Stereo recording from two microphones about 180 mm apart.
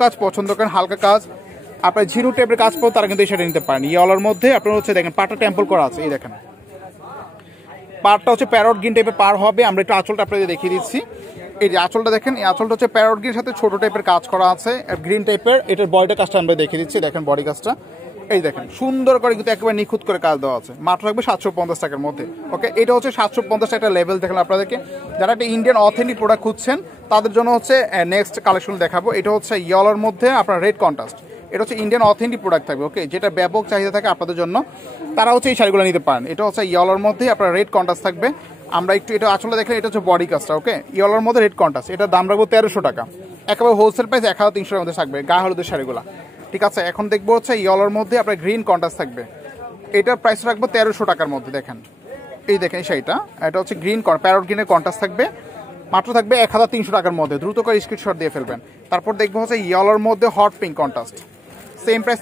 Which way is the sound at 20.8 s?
5° right (ahead or behind).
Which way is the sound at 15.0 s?
20° right (ahead or behind).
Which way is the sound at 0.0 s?
Centre (ahead or behind).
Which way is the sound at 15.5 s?
40° right (ahead or behind).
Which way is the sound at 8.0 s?
Centre (ahead or behind).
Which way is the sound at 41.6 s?
5° right (ahead or behind).